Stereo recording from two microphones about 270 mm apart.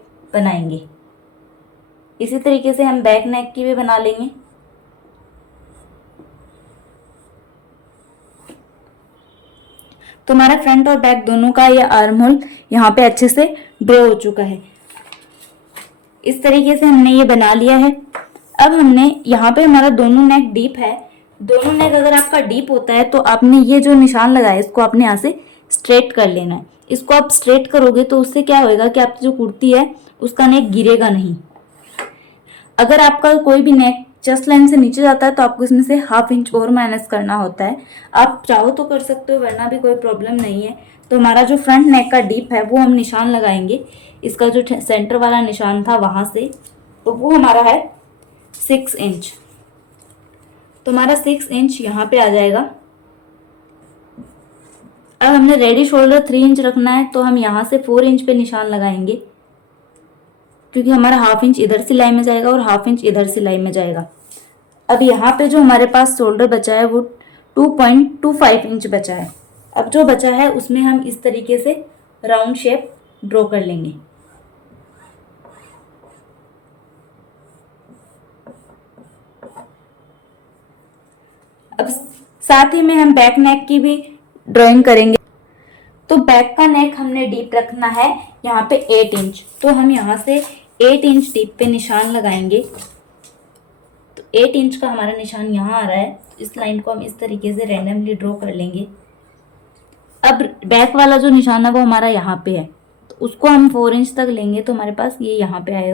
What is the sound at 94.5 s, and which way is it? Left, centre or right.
A woman's voice, left.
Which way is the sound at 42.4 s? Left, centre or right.
Centre.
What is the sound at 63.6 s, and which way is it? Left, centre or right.
A woman's voice, centre.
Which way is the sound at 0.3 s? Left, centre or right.
Left.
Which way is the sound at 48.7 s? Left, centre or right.
Left.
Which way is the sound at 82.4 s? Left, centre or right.
Centre.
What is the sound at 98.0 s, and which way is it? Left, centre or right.
A woman's voice, left.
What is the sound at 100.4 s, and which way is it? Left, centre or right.
A woman's voice, centre.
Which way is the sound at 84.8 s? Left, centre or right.
Centre.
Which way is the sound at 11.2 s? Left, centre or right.
Left.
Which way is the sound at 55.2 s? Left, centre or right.
Left.